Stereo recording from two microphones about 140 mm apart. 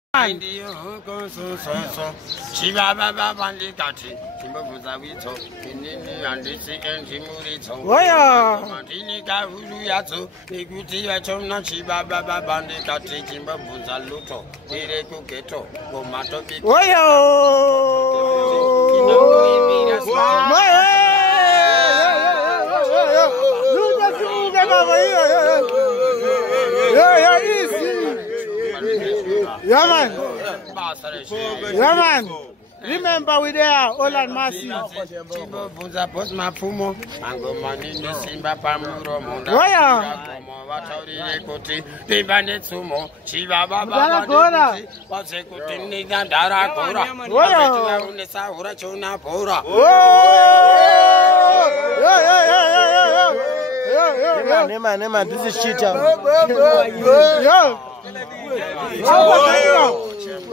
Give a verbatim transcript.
Andi go so so so, chiba baba bandi kati, chimbo buza wito, nini andi si enti murito. Oya. Matini ka hulu yato, ikuti ya chomna chiba baba bandi kati, chimbo buza luto, ire kuketo, gomato biki. Oya. Yeah, man. Yeah, man. Remember we there, all and massive. Oh, yeah. Neman, Neman, this is cheating. Yo.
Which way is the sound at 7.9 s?
20° left (ahead or behind).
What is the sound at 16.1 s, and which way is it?
Speech, centre (ahead or behind).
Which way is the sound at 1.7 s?
5° right (ahead or behind).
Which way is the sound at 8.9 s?
5° right (ahead or behind).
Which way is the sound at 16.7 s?
20° left (ahead or behind).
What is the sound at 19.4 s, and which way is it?
Speech, 5° right (ahead or behind).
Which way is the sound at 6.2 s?
10° right (ahead or behind).